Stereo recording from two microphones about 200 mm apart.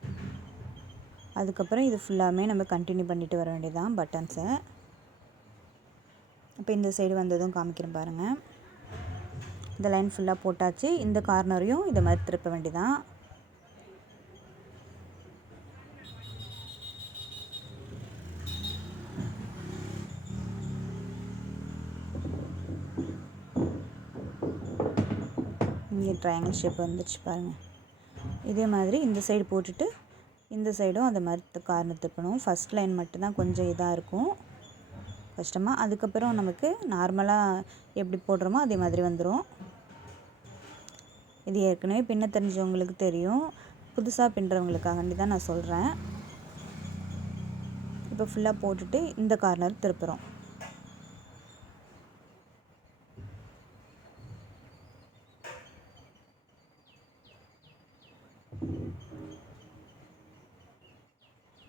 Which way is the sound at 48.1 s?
30° right (ahead or behind).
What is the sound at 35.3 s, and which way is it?
A woman's voice, 30° right (ahead or behind).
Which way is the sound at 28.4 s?
25° right (ahead or behind).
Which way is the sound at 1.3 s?
30° right (ahead or behind).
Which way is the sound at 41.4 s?
30° right (ahead or behind).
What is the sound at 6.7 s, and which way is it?
A woman's voice, 40° right (ahead or behind).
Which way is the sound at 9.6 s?
20° right (ahead or behind).